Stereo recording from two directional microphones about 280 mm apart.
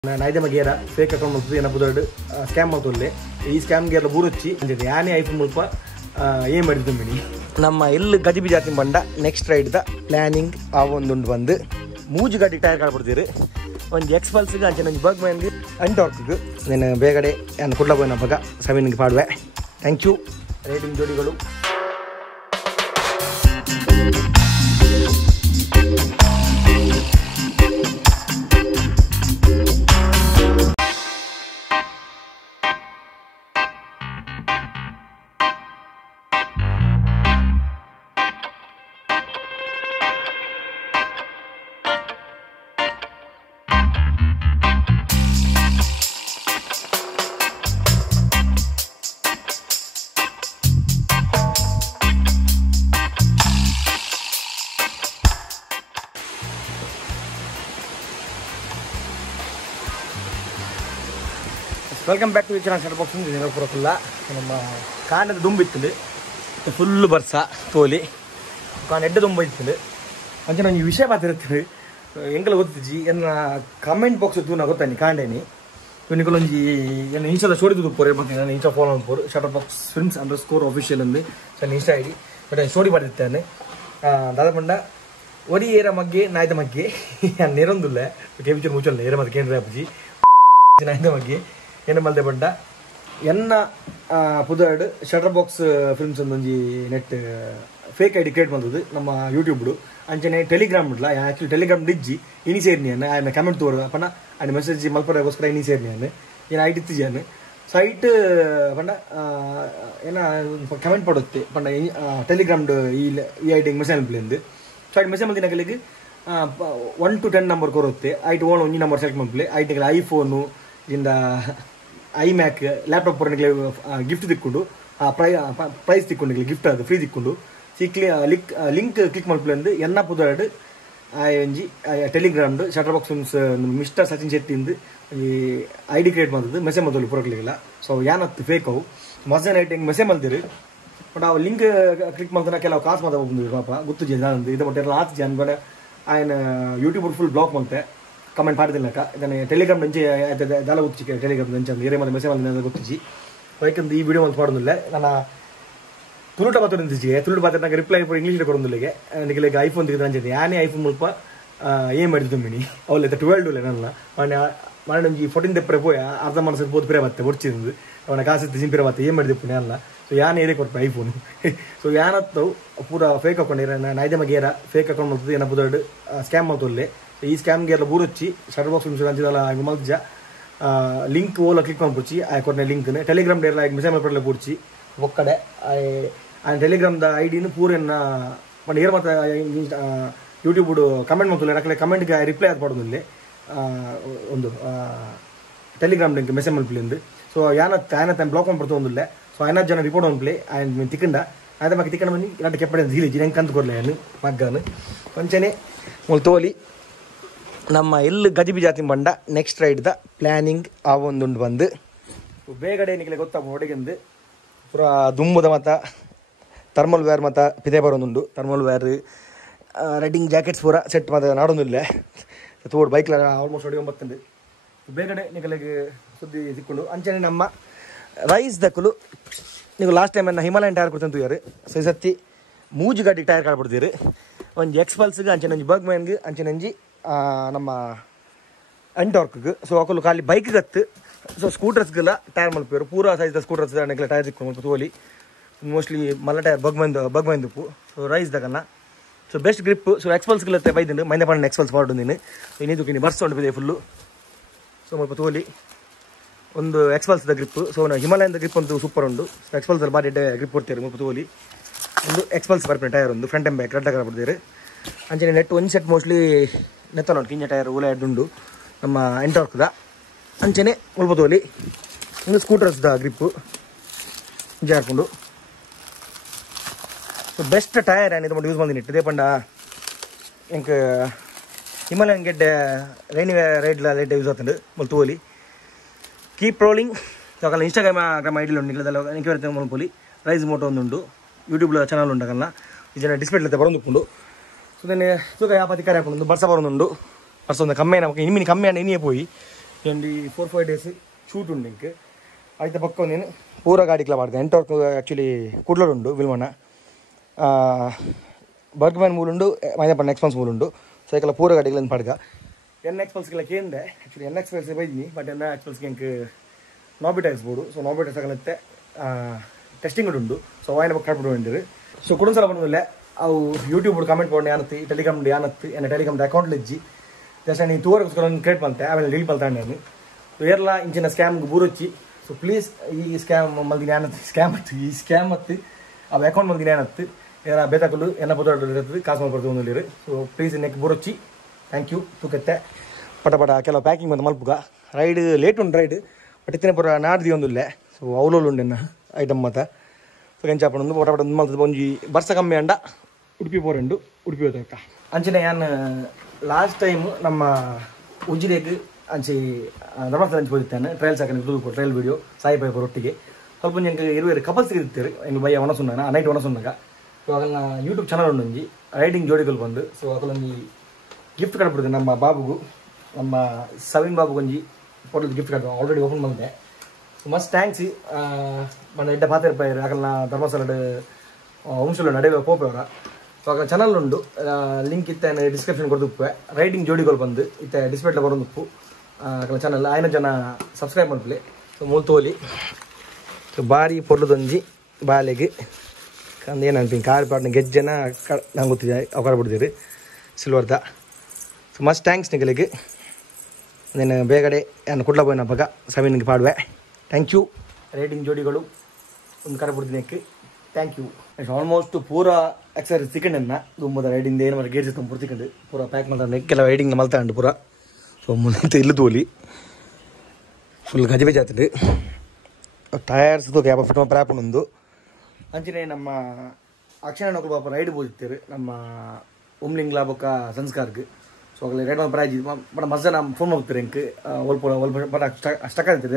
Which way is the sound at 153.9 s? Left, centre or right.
Centre.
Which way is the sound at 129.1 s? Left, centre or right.
Centre.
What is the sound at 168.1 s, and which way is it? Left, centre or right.
Speech, centre.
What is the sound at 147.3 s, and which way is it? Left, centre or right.
Speech, centre.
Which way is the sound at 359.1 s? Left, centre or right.
Centre.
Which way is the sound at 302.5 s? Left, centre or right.
Centre.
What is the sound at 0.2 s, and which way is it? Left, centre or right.
Speech, centre.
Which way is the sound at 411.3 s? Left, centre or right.
Centre.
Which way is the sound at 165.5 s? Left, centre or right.
Centre.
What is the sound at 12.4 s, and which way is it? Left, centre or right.
Speech, right.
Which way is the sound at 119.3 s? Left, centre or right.
Right.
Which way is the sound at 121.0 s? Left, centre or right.
Right.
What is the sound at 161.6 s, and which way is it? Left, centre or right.
Speech, centre.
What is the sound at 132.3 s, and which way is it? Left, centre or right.
Speech, centre.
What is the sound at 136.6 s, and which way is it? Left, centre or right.
Speech, right.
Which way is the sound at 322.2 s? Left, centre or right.
Centre.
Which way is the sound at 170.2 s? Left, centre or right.
Centre.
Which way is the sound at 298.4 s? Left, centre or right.
Centre.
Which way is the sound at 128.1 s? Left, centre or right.
Centre.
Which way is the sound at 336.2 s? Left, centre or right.
Centre.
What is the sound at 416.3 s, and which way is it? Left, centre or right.
Speech, centre.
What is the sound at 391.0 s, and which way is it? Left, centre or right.
Speech, centre.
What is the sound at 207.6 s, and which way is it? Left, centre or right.
A man's voice, centre.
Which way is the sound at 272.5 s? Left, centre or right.
Centre.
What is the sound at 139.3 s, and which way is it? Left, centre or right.
Speech, right.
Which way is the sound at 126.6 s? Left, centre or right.
Right.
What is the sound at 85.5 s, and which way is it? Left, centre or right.
Speech, centre.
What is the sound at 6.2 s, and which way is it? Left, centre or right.
Speech, centre.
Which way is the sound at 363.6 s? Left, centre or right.
Centre.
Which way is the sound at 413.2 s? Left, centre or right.
Centre.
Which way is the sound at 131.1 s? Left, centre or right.
Right.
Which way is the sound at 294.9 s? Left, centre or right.
Centre.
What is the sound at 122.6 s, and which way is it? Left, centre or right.
Speech, centre.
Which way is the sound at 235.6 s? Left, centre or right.
Centre.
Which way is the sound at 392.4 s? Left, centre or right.
Centre.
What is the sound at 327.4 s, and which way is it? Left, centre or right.
Speech, centre.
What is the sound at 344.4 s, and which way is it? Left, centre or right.
A man's voice, centre.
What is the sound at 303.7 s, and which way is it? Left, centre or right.
Speech, centre.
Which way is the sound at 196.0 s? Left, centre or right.
Centre.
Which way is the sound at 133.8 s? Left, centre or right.
Right.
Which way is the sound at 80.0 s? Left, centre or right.
Centre.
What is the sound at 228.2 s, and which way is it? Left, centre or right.
Speech, centre.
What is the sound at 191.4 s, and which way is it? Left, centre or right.
Speech, centre.